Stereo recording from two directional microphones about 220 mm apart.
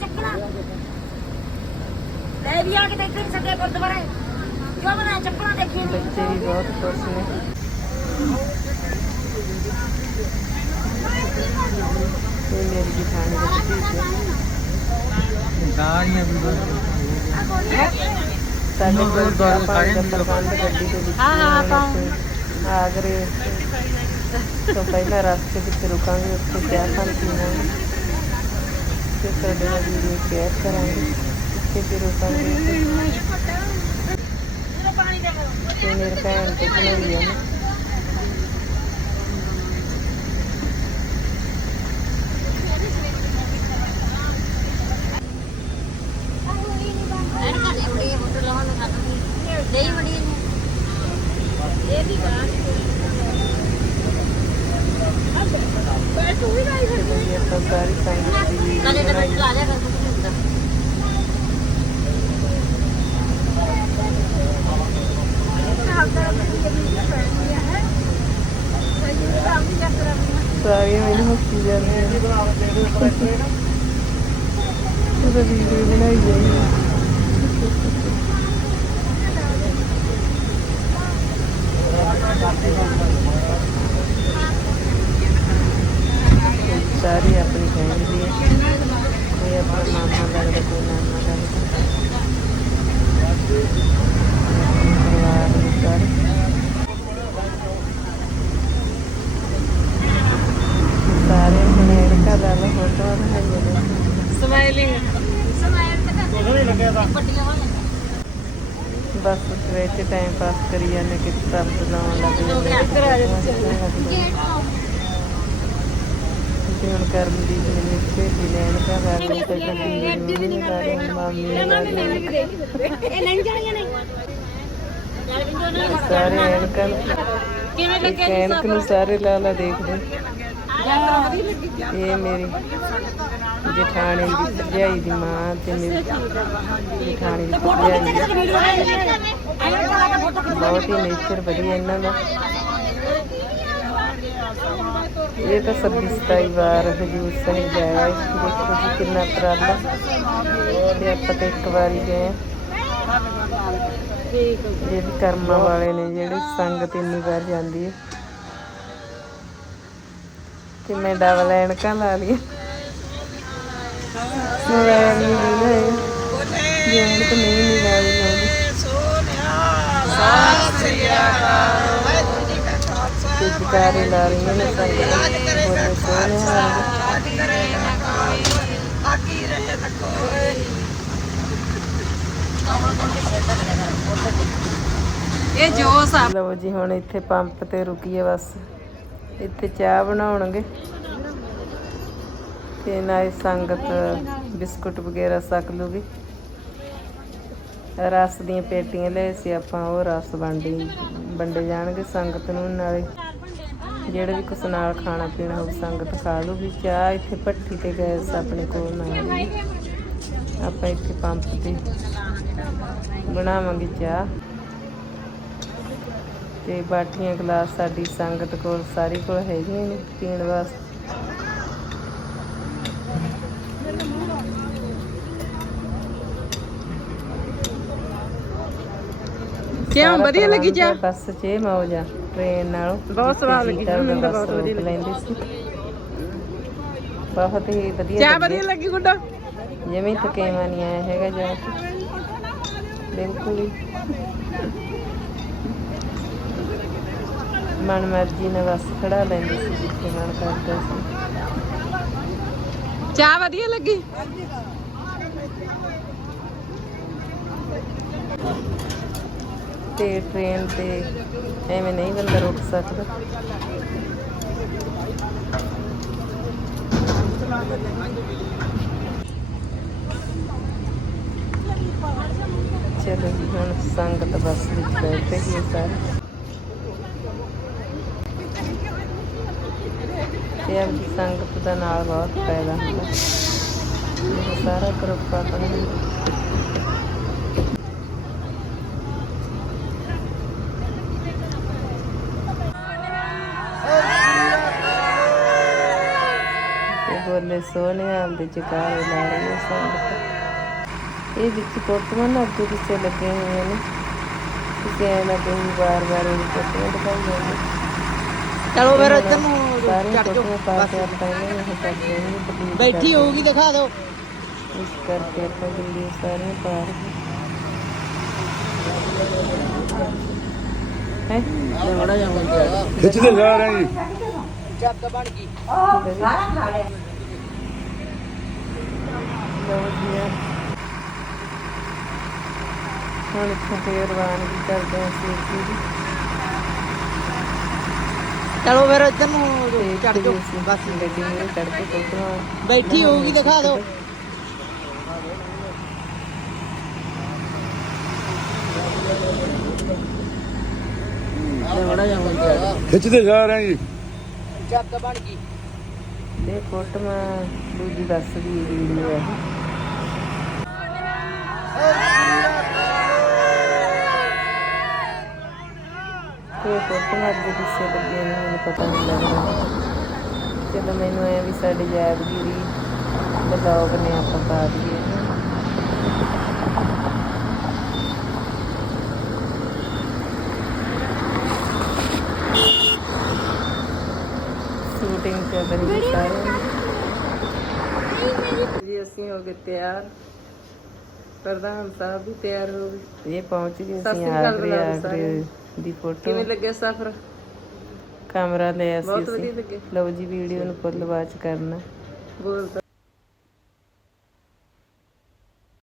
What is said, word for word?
ਚੱਕਣਾ ਲੈ ਵੀ ਆ ਕੇ ਦੇਖੇ ਸੱਦੇ ਗੁਰਦੁਆਰੇ ਜੋ ਬਣਾ ਚੱਪਲਾਂ ਦੇਖੀ ਬੱਚੇ ਵੀ ਬਹੁਤ ਖੁਸ਼ ਨੇ ਤੇ ਮੇਰੀ ਜਠਾਣੀ ਦੇ ਗਾੜੀਆਂ ਵੀ ਸਾਡੇ ਗੁਰਦੁਆਰਾ ਸਾਹਿਬ ਦਾ ਪ੍ਰਬੰਧ ਗੱਡੀ ਦੇ ਵਿੱਚ ਹਾਂ ਹਾਂ ਆਪਾਂ ਆਗਰੇ ਤੋਂ ਪਹਿਲਾਂ ਰਸਤੇ ਵਿੱਚ ਰੁਕਾਂਗੇ ਉੱਥੇ ਚਾਹ ਪਾਣੀ ਪੀਵਾਂਗੇ ਤੇ ਸਾਡੇ ਨਾਲ ਵੀਡੀਓ ਸ਼ੇਅਰ ਕਰਾਂਗੇ ਤੇ ਫਿਰ ਰੁਕਾਂਗੇ ਤੇ ਮੇਰੇ ਭੈਣ ਤੇ ਬਣਾਈ ਆ दही बड़ी ये भी सारी मैंने हंसी जाने वीडियो बनाई जाएगी सारी अपनी फैमिली है कोई अपना मामा लगता कोई नाना लगता परिवार मिलकर सारे अमेरिका वाला फोटो है स्माइलिंग बस वैसे टाइम पास करी जाने कि सब लाने लग जाते ਹੁਣ ਕਰਮਦੀਪ ਨੇ ਮਿੱਠੇ ਪੀ ਲੈਣ ਦਾ ਵਾਰ ਤੇ ਗੱਡੀ ਨਹੀਂ ਕਰ ਰਹੀ ਮਾਮੀ ਨੇ ਇਹ ਨਹੀਂ ਜਾਣੀਆਂ ਨਹੀਂ ਸਾਰੇ ਐਨਕਨ ਕਿਵੇਂ ਲੱਗੇ ਐਨਕ ਨੂੰ ਸਾਰੇ ਲਾਲਾ ਦੇਖਦੇ ਇਹ ਮੇਰੀ ਜਠਾਣੀ ਦੀ ਭਰਜਾਈ ਦੀ ਮਾਂ ਤੇ ਮੇਰੀ ਜਠਾਣੀ ਦੀ ਭਰਜਾਈ ਬਹੁਤ ਹੀ ਨੇਚਰ ਵਧੀਆ ਇਹਨਾਂ ਦਾ ये तो छब्बीस सताई बार हजूर साहिब जाया देखो जी कितना उपराला आप एक बार गए ये भी कर्मा वाले ने जेडे संगत इन्नी बार जाती है कि मैं डबल ऐनका ला ली मोबाइल तो नहीं ला जयकारे ला रही है लो जी हुण इत्थे पंप ते रुकीए बस इत्थे चाह बनाउणगे ते नाल संगत बिस्कुट वगैरह सक लूगी रस दी पेटियां ले सी आपां ओह रस वंडी वंडे जाणगे संगत नूं नाले ਜਿਹੜੇ ਵੀ ਕੁਛ ਨਾਲ ਖਾਣਾ ਪੀਣਾ ਹੋਵੇ ਸੰਗਤ ਖਾ ਲੂਗੀ ਚਾਹ ਇੱਥੇ ਭੱਠੀ ਤੇ ਗੈਸ ਆਪਣੇ ਕੋਲ ਨਾਲ ਆਪਾਂ ਇੱਥੇ ਪੰਪ ਤੇ ਬਣਾਵਾਂਗੇ ਚਾਹ ਤੇ ਬਾਟੀਆਂ ਗਲਾਸ ਸਾਡੀ ਸੰਗਤ ਕੋਲ ਸਾਰੀ ਕੋਲ ਹੈਗੀਆਂ ਨੇ ਪੀਣ ਵਾਸਤੇ। ਕਿਉਂ ਵਧੀਆ ਲੱਗੀ ਜਾ? ਬਸ ਜੇ ਮੌਜ ਆ ਟ੍ਰੇਨ ਨਾਲੋਂ ਬਹੁਤ ਸਵਾਦ ਲੱਗੀ ਜੀ ਮੈਨੂੰ ਤਾਂ ਬਹੁਤ ਵਧੀਆ ਲੱਗੀ ਸੀ। ਬਹੁਤ ਹੀ ਵਧੀਆ ਚਾਹ ਵਧੀਆ ਲੱਗੀ ਗੁੱਡਾ ਜਿਵੇਂ ਥਕੇਵਾ ਨਹੀਂ ਆਇਆ ਹੈਗਾ ਜਾ ਬਿਲਕੁਲ ਹੀ ਮਨ ਮਰਜ਼ੀ ਨਾਲ ਬਸ ਖੜਾ ਲੈਂਦੀ ਸੀ ਜਿੱਥੇ ਮਨ ਕਰਦਾ ਸੀ। ਚਾਹ ਵਧੀਆ ਲੱਗੀ? ਤੇ ਟ੍ਰੇਨ ਤੇ ਐਵੇਂ ਨਹੀਂ ਬੰਦਾ ਰੁਕ ਸਕਦਾ। ਚਲੋ ਜੀ ਹੁਣ ਸੰਗਤ ਬੱਸ ਵਿੱਚ ਬੈਠ ਗਈ ਸਾਰੇ ਤੇ ਆਪਣੀ ਸੰਗਤ ਦਾ ਨਾਲ ਬਹੁਤ ਫਾਇਦਾ ਹੁੰਦਾ ਸਾਰਾ ਗਰੁੱਪ ਆਪਣਾ ਬੋਲੇ ਸੋਹਣੇ ਆਪਦੇ ਚਕਾਰੇ ਲਾ ਰਹੇ ਸੰਗਤ। ਇਹ ਵਿੱਚ ਫੋਟੋਆਂ ਨਾ ਅੱਗੇ ਪਿੱਛੇ ਲੱਗੇ ਹੋਏ ਨੇ ਕਿਸੇ ਐ ਨਾ ਕੋਈ ਵਾਰ ਵਾਰ ਫੋਟੋਆਂ ਦਿਖਾਈ ਜਾਂਦੇ। ਚਲੋ ਫਿਰ ਇੱਧਰ ਨੂੰ ਚੜ ਜਾਓ ਬੈਠੀ ਹੋਊਗੀ ਦਿਖਾ ਦਿਓ ਇਸ ਕਰਕੇ ਆਪਾਂ ਵੀਡੀਓ ਸਾਰੀਆਂ ਪਾ ਰਹੇ ਹੈ। ਬੜਾ ਜਾਵਾਂਗੇ ਖਿੱਚਦੇ ਜਾ ਰਹੇ ਜੀ ਚੱਕ ਬਣ ਗਈ ਸਾਰਾ ਖਾ ਲਿਆ। ਹੁਣ ਇੱਥੋਂ ਫੇਰ ਰਵਾਨਗੀ ਕਰਦੇ ਹਾਂ ਅਸੀਂ ਜੀ। ਚਲੋ ਫਿਰ ਇੱਧਰ ਨੂੰ ਚੜ ਜਾਓ ਬਸ ਗੱਡੀ ਨੂੰ ਚੜ ਕੇ ਫੋਟੋਆਂ ਬੈਠੀ ਹੋਊਗੀ ਦਿਖਾ ਦਿਓ। ਬੜਾ ਜਾਵਾਂਗੇ ਖਿੱਚਦੇ ਜਾ ਰਹੇ ਜੀ ਚੱਕ ਬਣ ਗਈ। ਇਹ ਫੋਟੋਆਂ ਦੂਜੀ ਬੱਸ ਦੀ ਵੀਡੀਓ ਹੈ। ਇਹ ਫੋਟੋਆਂ ਅੱਗੇ ਪਿੱਛੇ ਲੱਗੀਆਂ ਨੇ ਮੈਨੂੰ ਪਤਾ ਨਹੀਂ ਲੱਗਦਾ। ਚਲੋ ਮੈਨੂੰ ਐ ਵੀ ਸਾਡੀ ਯਾਦਗਿਰੀ ਬਲੌਗ ਨੇ ਆਪਾਂ ਪਾ ਦਈਏ। ਸ਼ੂਟਿੰਗ ਚੱਲ ਰਹੀ ਹੈ ਸਾਰੇ ਜੀ। ਅਸੀਂ ਹੋ ਗਏ ਤਿਆਰ ਪ੍ਰਧਾਨ ਸਾਹਿਬ ਵੀ ਤਿਆਰ ਹੋ ਗਏ। ਇਹ ਪਹੁੰਚ ਗਏ ਅਸੀਂ ਆਗਰੇ ਆਗਰੇ ਦੀ ਫੋਟੋ। ਕਿਵੇਂ ਲੱਗਿਆ ਸਫ਼ਰ? ਕੈਮਰਾ ਲਿਆ ਸੀ ਅਸੀਂ। ਲਓ ਜੀ ਵੀਡੀਓ ਨੂੰ ਫੁੱਲ ਵਾਚ ਕਰਨਾ ਬੋਲ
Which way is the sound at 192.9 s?
Centre (ahead or behind).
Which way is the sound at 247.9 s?
Centre (ahead or behind).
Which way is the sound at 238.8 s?
15° left (ahead or behind).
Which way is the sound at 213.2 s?
5° right (ahead or behind).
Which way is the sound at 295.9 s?
Centre (ahead or behind).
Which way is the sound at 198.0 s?
Centre (ahead or behind).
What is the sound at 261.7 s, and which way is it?
Speech, centre (ahead or behind).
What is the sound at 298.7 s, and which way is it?
Speech, centre (ahead or behind).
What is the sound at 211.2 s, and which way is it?
A woman's voice, 5° right (ahead or behind).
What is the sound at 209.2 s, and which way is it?
Speech, 40° right (ahead or behind).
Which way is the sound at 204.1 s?
Centre (ahead or behind).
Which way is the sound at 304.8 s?
Centre (ahead or behind).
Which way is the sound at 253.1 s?
Centre (ahead or behind).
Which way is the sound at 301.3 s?
Centre (ahead or behind).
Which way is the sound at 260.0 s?
Centre (ahead or behind).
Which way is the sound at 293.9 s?
Centre (ahead or behind).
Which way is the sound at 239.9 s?
Centre (ahead or behind).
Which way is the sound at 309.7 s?
Centre (ahead or behind).